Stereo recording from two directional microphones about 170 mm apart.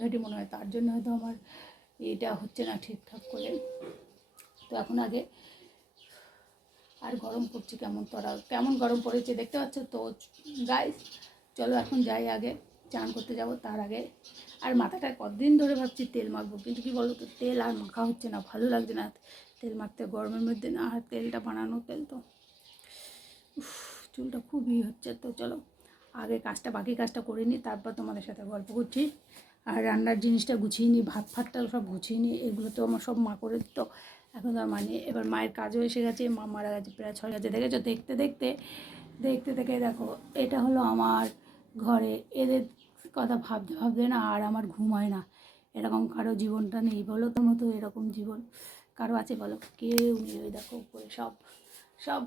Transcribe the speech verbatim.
এটি মনে হয় তার জন্য হয়তো আমার এটা হচ্ছে না ঠিকঠাক করে। তো এখন আগে আর গরম পড়ছে কেমন, তোরা কেমন গরম পড়েছে দেখতে পাচ্ছ তো গাইস। চলো এখন যাই, আগে চান করতে যাব তার আগে। আর মাথাটা কতদিন ধরে ভাবছি তেল মাখবো, কিন্তু কী বলো তো তেল আর মাখা হচ্ছে না, ভালো লাগছে না তেল মাখতে গরমের মধ্যে না। আর তেলটা বানানো তেল তো চুলটা খুবই হচ্ছে। তো চলো আগে কাজটা বাকি কাজটা করে নিই, তারপর তোমাদের সাথে গল্প করছি। আর রান্নার জিনিসটা গুছিয়ে নিই, ভাত ফাতটা সব গুছিয়ে নিই, এগুলো তো আমার সব মা করে দিত, এখন আর মানে এবার মায়ের কাজও এসে গেছে, মা মারা গেছে প্রায় ছয় গেছে। দেখেছো দেখতে দেখতে দেখতে দেখে দেখো এটা হলো আমার ঘরে, এদের কথা ভাবতে ভাবতে না আর আমার ঘুম হয় না। এরকম কারো জীবনটা নেই বলো, তো মতো এরকম জীবন কারো আছে বলো? কেউ নেই। ওই দেখো উপরে সব সব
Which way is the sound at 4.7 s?
30° left (ahead or behind).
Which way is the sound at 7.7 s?
20° left (ahead or behind).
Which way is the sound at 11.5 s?
20° left (ahead or behind).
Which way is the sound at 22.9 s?
Centre (ahead or behind).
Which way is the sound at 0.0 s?
15° left (ahead or behind).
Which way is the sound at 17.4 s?
5° left (ahead or behind).